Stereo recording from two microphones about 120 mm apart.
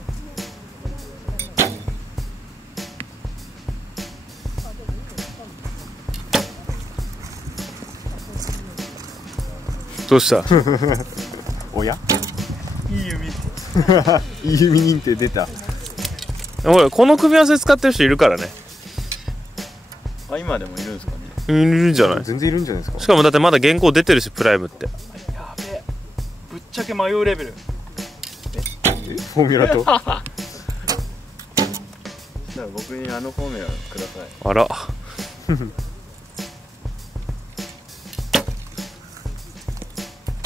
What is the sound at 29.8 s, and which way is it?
Speech, 10° left (ahead or behind).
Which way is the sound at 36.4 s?
Centre (ahead or behind).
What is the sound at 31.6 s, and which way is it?
Music, 25° right (ahead or behind).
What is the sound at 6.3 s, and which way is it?
Arrow, 5° right (ahead or behind).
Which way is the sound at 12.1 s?
25° right (ahead or behind).